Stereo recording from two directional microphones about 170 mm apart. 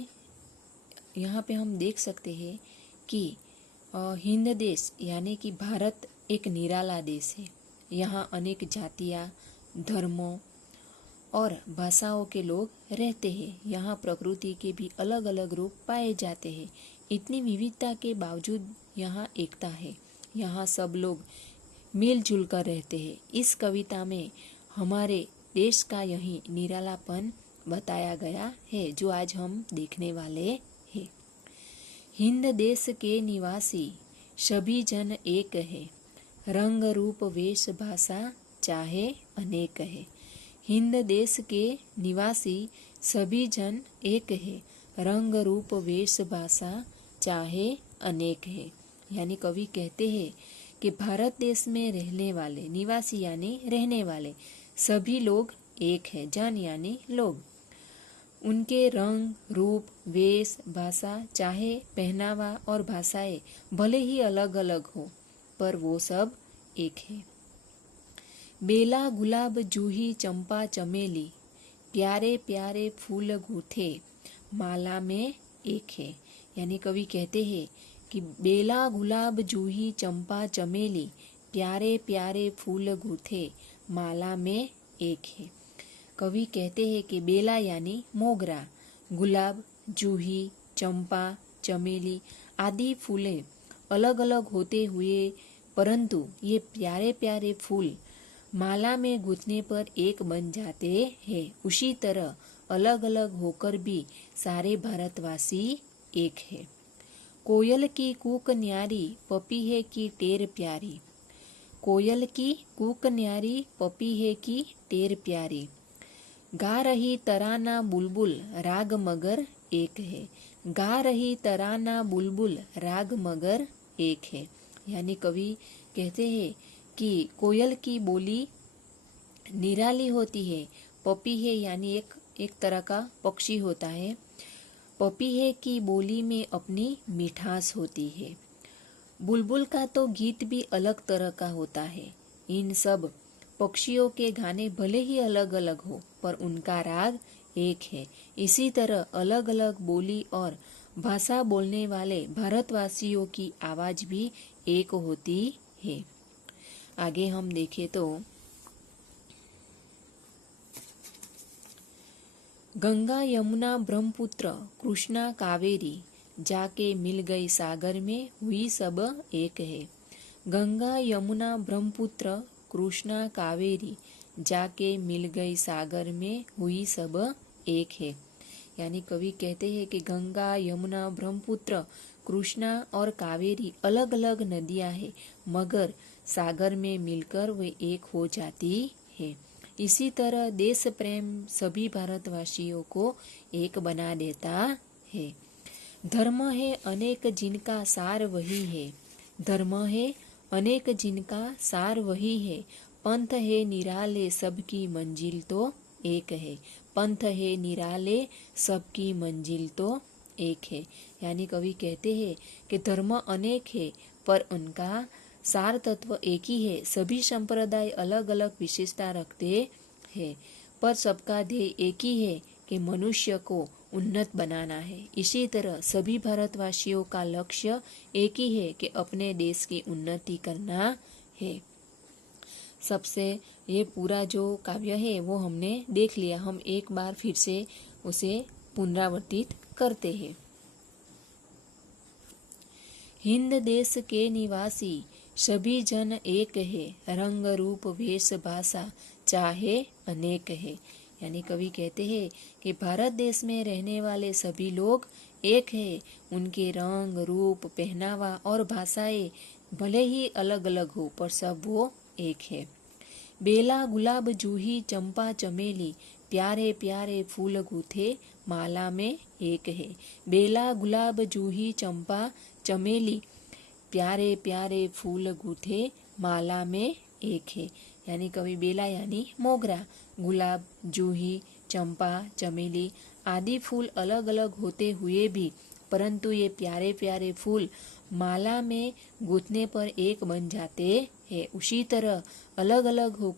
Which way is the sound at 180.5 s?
50° left (ahead or behind).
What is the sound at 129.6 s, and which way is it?
A woman's voice, 50° left (ahead or behind).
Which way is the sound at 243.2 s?
40° left (ahead or behind).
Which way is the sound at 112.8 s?
45° left (ahead or behind).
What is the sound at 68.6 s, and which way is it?
Speech, 45° left (ahead or behind).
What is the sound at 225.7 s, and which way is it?
Speech, 50° left (ahead or behind).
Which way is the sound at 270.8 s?
45° left (ahead or behind).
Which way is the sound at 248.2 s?
45° left (ahead or behind).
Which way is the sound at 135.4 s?
50° left (ahead or behind).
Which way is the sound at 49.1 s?
45° left (ahead or behind).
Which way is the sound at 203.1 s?
45° left (ahead or behind).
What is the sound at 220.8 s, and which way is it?
Speech, 50° left (ahead or behind).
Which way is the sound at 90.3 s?
50° left (ahead or behind).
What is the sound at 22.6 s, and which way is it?
Speech, 40° left (ahead or behind).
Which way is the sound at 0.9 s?
45° left (ahead or behind).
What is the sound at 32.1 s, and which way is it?
Speech, 45° left (ahead or behind).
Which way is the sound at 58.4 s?
50° left (ahead or behind).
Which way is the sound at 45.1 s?
45° left (ahead or behind).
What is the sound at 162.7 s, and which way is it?
Speech, 40° left (ahead or behind).